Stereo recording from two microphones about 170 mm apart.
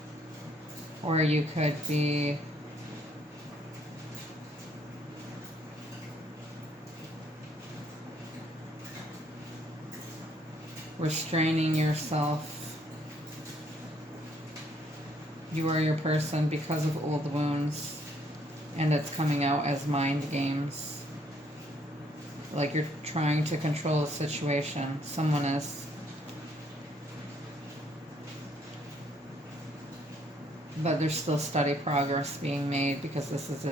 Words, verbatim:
Or you could be restraining yourself. You are your person because of old wounds, and it's coming out as mind games. Like you're trying to control a situation. Someone is. But there's still steady progress being made because this is a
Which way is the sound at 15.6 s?
40° right (ahead or behind).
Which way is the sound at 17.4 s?
40° right (ahead or behind).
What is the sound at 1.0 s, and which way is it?
Speech, 40° right (ahead or behind).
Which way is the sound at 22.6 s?
40° right (ahead or behind).